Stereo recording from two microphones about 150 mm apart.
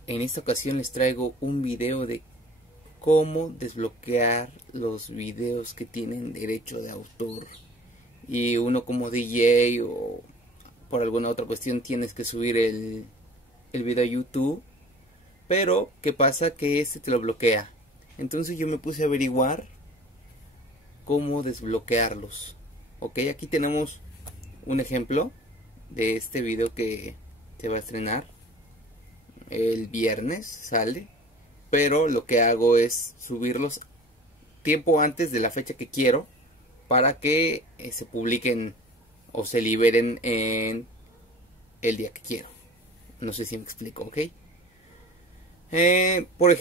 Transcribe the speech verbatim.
En esta ocasión les traigo un video de cómo desbloquear los videos que tienen derecho de autor. Y uno como D J o por alguna otra cuestión tienes que subir el, el video a YouTube. Pero ¿qué pasa? Que este te lo bloquea. Entonces yo me puse a averiguar cómo desbloquearlos. Ok, aquí tenemos un ejemplo de este video que se va a estrenar el viernes, sale, pero lo que hago es subirlos tiempo antes de la fecha que quiero para que eh, se publiquen o se liberen en el día que quiero. No sé si me explico, ok. Eh, por ejemplo,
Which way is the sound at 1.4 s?
40° left (ahead or behind).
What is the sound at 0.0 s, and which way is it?
Speech, 45° left (ahead or behind).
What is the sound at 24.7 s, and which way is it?
Speech, 55° left (ahead or behind).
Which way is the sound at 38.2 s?
55° left (ahead or behind).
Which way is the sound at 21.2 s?
40° left (ahead or behind).